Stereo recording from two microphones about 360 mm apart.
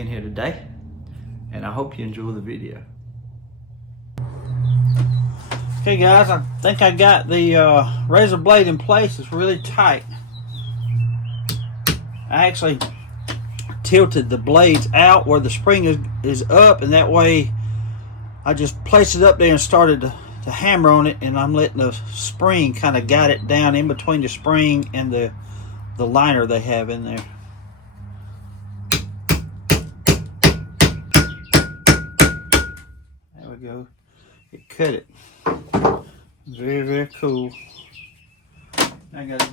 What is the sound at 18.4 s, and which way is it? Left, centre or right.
Speech, left.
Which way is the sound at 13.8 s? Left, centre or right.
Left.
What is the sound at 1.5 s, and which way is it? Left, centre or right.
Speech, centre.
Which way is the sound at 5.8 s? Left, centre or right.
Left.